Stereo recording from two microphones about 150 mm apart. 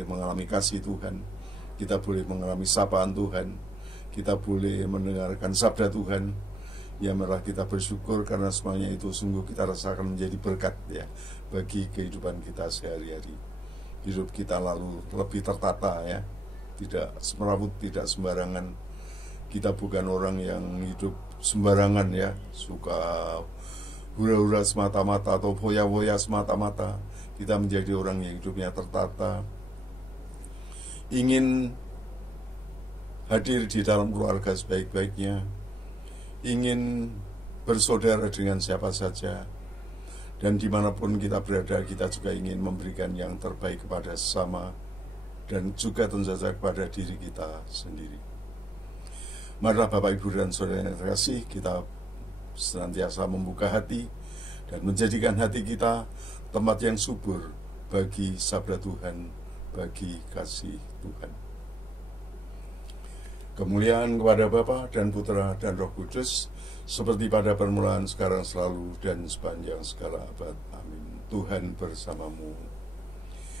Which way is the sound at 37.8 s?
35° right (ahead or behind).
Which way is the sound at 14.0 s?
35° right (ahead or behind).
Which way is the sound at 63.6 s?
35° right (ahead or behind).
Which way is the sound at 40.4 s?
35° right (ahead or behind).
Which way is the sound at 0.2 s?
35° right (ahead or behind).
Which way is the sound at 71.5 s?
35° right (ahead or behind).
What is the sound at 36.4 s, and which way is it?
Speech, 35° right (ahead or behind).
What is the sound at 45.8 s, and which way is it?
Speech, 35° right (ahead or behind).